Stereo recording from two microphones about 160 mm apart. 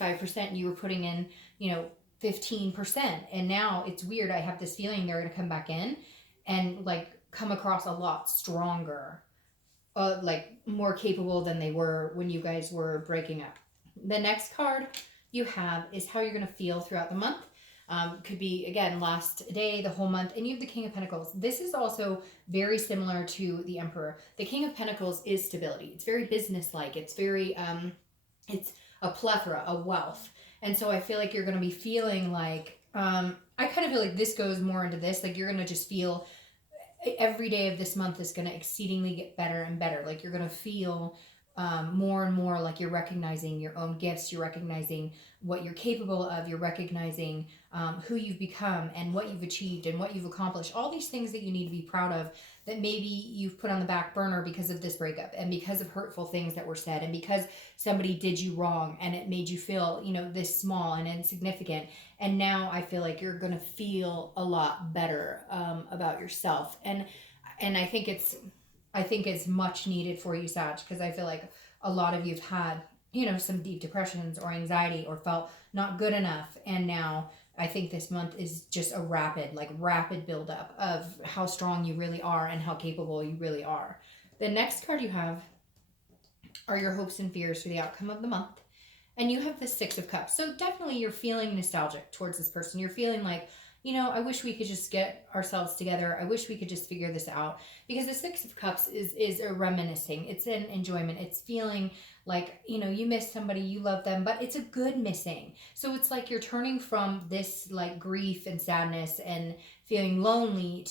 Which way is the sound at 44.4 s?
30° left (ahead or behind).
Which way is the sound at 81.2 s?
35° left (ahead or behind).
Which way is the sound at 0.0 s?
45° left (ahead or behind).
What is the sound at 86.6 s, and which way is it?
Speech, 40° left (ahead or behind).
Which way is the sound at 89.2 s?
40° left (ahead or behind).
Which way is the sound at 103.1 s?
30° left (ahead or behind).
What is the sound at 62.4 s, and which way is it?
Speech, 40° left (ahead or behind).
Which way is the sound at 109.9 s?
35° left (ahead or behind).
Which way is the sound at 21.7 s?
35° left (ahead or behind).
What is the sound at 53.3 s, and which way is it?
A woman's voice, 30° left (ahead or behind).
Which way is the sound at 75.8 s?
30° left (ahead or behind).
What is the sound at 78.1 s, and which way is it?
Speech, 30° left (ahead or behind).